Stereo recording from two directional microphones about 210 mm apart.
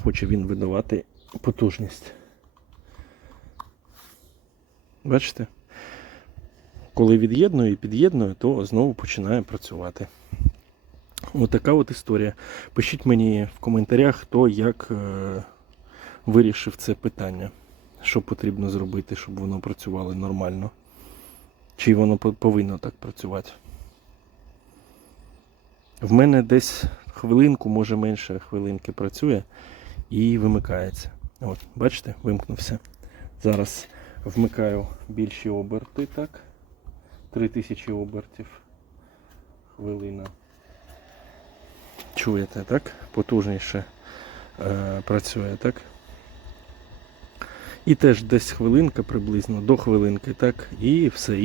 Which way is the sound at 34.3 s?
50° right (ahead or behind).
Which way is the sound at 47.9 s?
55° right (ahead or behind).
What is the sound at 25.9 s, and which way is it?
Speech, 50° right (ahead or behind).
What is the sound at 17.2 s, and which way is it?
Speech, 30° right (ahead or behind).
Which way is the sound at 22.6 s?
30° right (ahead or behind).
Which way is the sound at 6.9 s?
20° right (ahead or behind).